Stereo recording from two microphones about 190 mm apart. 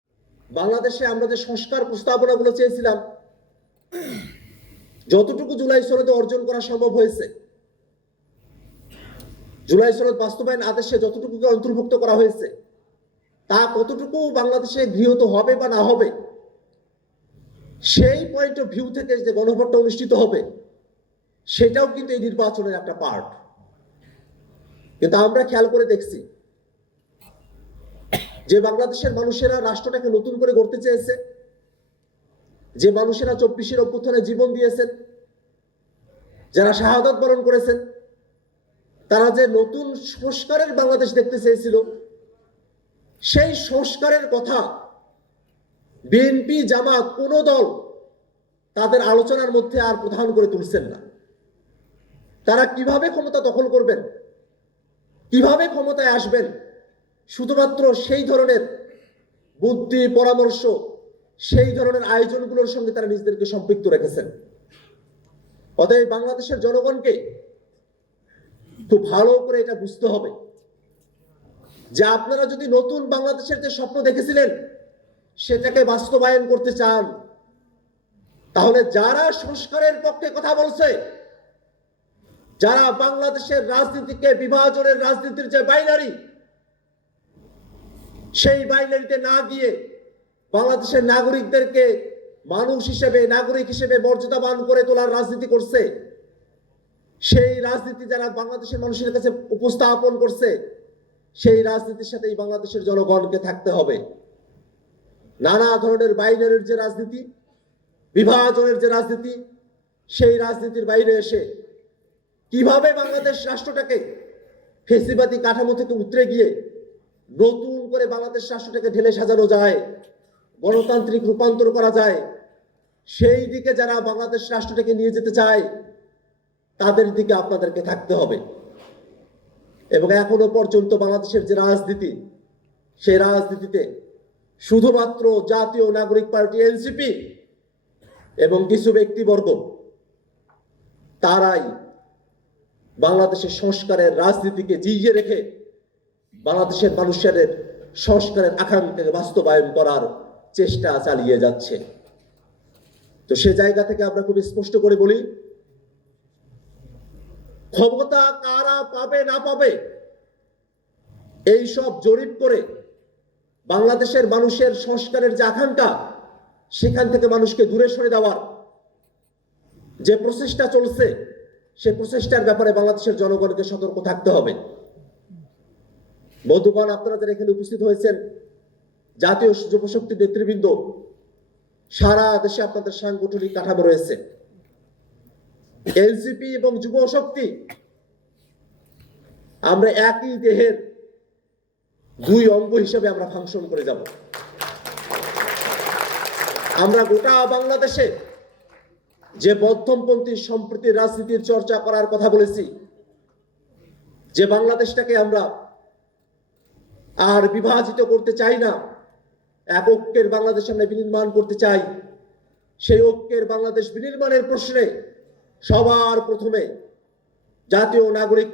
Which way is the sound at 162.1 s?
40° left (ahead or behind).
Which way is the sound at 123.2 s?
50° left (ahead or behind).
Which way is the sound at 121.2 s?
50° left (ahead or behind).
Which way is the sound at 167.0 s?
35° left (ahead or behind).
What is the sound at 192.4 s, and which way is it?
A man's voice, 45° left (ahead or behind).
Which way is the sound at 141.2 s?
40° left (ahead or behind).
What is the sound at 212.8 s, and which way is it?
A man's voice, 50° left (ahead or behind).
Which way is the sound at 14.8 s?
40° left (ahead or behind).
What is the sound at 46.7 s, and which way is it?
A man's voice, 45° left (ahead or behind).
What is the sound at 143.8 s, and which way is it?
Speech, 45° left (ahead or behind).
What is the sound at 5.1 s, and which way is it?
A man's voice, 55° left (ahead or behind).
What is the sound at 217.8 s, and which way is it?
A man's voice, 40° left (ahead or behind).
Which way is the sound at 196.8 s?
50° left (ahead or behind).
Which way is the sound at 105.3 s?
50° left (ahead or behind).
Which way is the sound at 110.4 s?
45° left (ahead or behind).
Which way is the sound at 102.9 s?
45° left (ahead or behind).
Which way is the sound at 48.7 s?
45° left (ahead or behind).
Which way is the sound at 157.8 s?
45° left (ahead or behind).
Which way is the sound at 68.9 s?
50° left (ahead or behind).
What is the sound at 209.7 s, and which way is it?
A man's voice, 45° left (ahead or behind).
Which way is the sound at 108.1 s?
45° left (ahead or behind).